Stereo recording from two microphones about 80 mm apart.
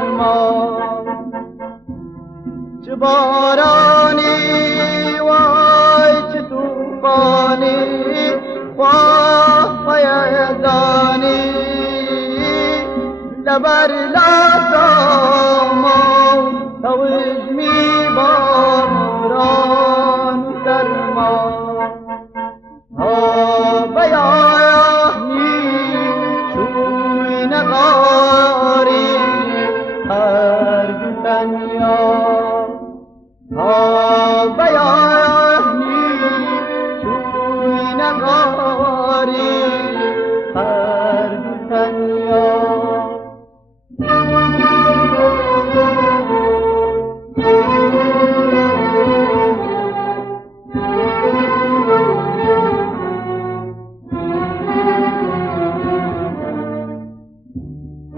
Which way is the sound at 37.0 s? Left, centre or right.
Left.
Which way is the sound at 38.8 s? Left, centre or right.
Left.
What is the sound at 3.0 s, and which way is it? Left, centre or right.
Music, left.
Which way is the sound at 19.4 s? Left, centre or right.
Left.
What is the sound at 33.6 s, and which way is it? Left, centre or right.
Mantra, left.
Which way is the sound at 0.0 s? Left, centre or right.
Left.